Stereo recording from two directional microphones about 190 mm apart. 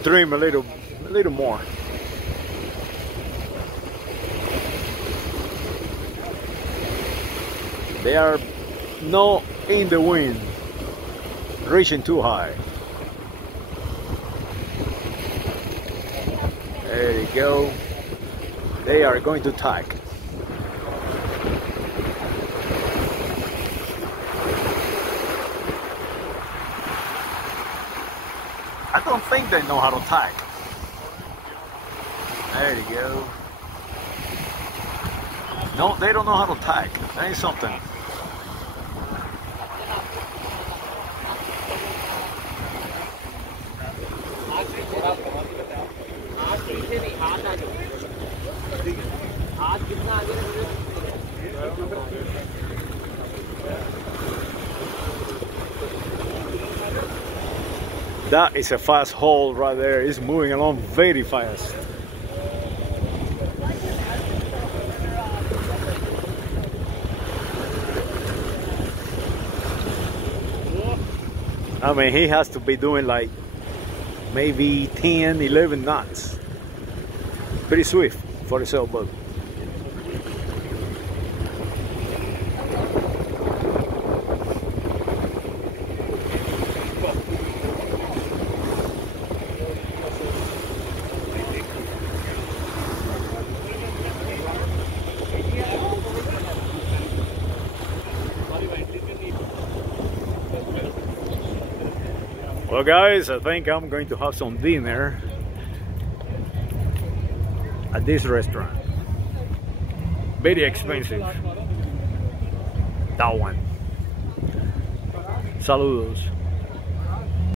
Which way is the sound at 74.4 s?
15° right (ahead or behind).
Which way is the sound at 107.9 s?
10° right (ahead or behind).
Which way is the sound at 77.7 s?
15° right (ahead or behind).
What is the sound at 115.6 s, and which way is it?
Speech, 10° right (ahead or behind).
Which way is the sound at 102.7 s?
5° right (ahead or behind).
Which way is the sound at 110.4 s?
10° right (ahead or behind).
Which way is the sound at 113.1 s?
10° right (ahead or behind).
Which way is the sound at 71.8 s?
15° right (ahead or behind).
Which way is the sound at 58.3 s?
15° right (ahead or behind).